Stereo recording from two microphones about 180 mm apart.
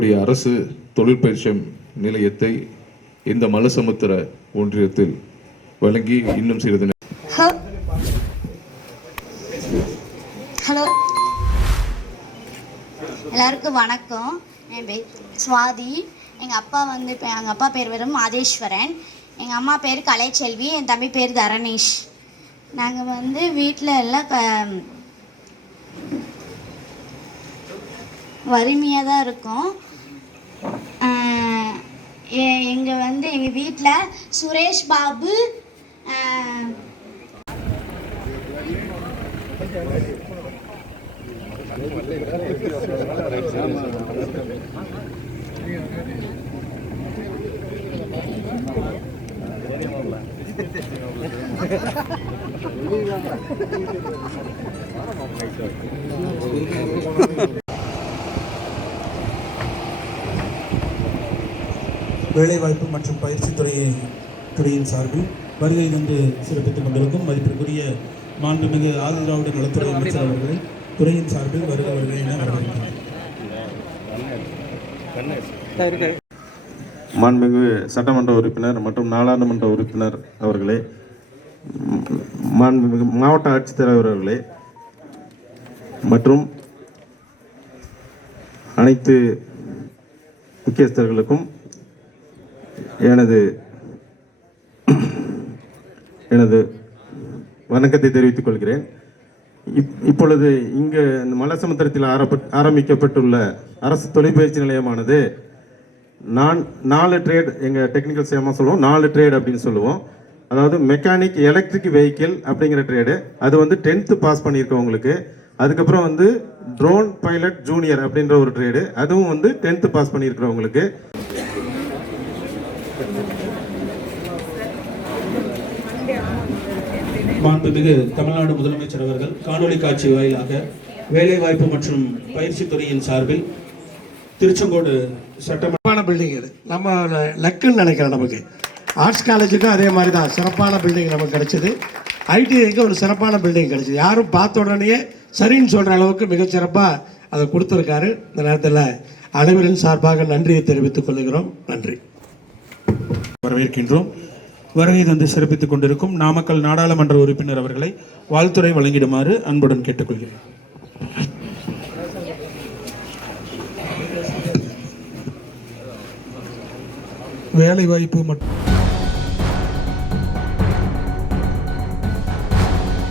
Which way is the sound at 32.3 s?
45° left (ahead or behind).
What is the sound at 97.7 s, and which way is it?
A man's voice, 70° left (ahead or behind).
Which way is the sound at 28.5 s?
25° left (ahead or behind).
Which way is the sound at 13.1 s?
20° left (ahead or behind).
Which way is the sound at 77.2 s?
75° left (ahead or behind).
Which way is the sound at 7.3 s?
20° left (ahead or behind).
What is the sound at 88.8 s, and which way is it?
A man's voice, 70° left (ahead or behind).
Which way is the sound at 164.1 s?
35° left (ahead or behind).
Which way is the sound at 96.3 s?
70° left (ahead or behind).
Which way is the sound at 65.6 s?
35° left (ahead or behind).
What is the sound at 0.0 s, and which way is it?
Speech, 35° left (ahead or behind).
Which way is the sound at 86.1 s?
70° left (ahead or behind).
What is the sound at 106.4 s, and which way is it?
A man's voice, 70° left (ahead or behind).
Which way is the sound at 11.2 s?
Centre (ahead or behind).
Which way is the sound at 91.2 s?
70° left (ahead or behind).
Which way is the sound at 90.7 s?
70° left (ahead or behind).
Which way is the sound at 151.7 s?
25° left (ahead or behind).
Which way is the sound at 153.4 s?
35° left (ahead or behind).